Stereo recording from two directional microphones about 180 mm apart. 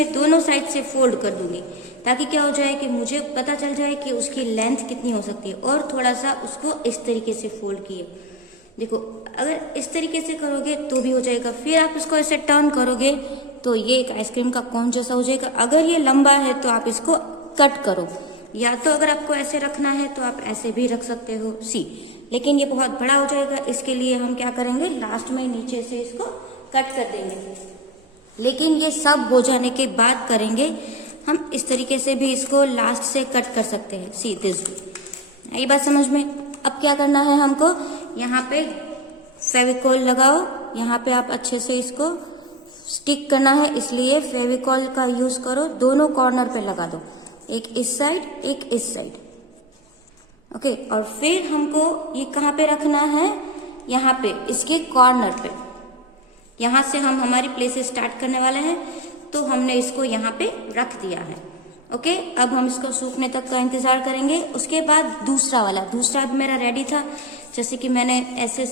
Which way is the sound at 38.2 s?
50° left (ahead or behind).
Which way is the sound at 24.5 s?
20° left (ahead or behind).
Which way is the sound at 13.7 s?
25° left (ahead or behind).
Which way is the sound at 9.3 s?
40° left (ahead or behind).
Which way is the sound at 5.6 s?
45° left (ahead or behind).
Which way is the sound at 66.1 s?
40° left (ahead or behind).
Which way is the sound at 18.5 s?
45° left (ahead or behind).